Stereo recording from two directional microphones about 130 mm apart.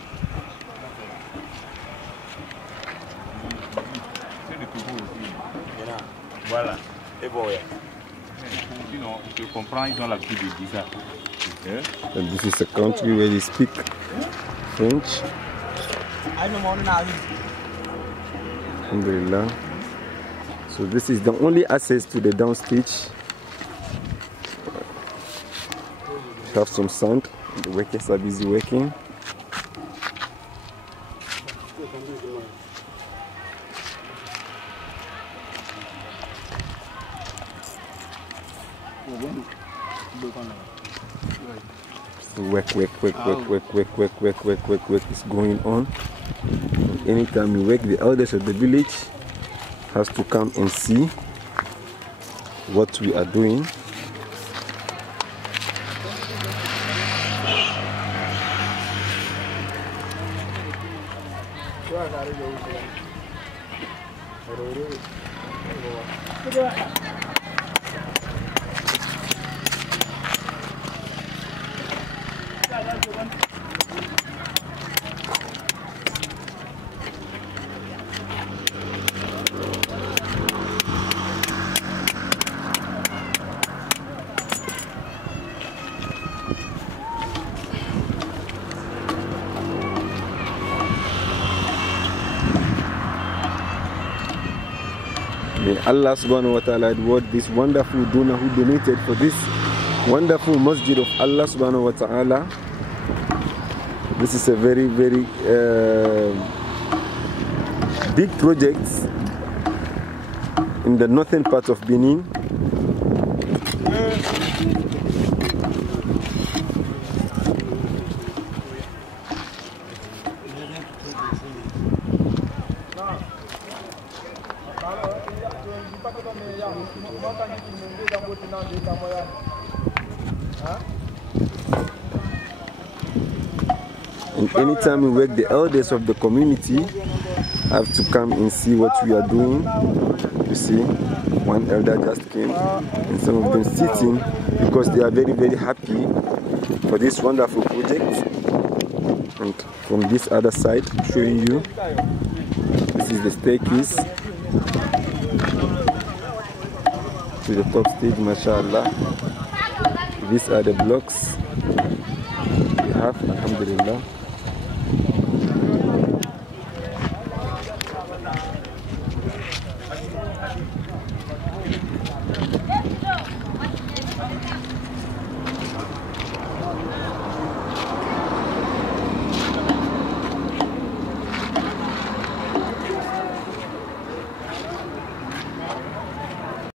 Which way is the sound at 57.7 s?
25° left (ahead or behind).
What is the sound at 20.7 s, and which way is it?
Speech, 15° right (ahead or behind).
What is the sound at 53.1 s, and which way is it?
Speech, 35° right (ahead or behind).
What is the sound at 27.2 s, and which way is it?
Speech, 40° right (ahead or behind).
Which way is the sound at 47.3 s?
25° right (ahead or behind).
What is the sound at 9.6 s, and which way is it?
Speech, centre (ahead or behind).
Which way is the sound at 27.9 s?
25° right (ahead or behind).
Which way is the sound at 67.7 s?
30° left (ahead or behind).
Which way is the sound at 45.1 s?
15° right (ahead or behind).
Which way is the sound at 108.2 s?
15° right (ahead or behind).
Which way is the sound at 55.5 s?
Centre (ahead or behind).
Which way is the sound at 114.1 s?
5° right (ahead or behind).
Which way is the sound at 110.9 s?
25° right (ahead or behind).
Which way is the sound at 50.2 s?
20° right (ahead or behind).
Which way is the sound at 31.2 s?
Centre (ahead or behind).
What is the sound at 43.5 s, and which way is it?
Speech, 30° right (ahead or behind).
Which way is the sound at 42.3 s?
20° right (ahead or behind).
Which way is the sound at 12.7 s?
45° right (ahead or behind).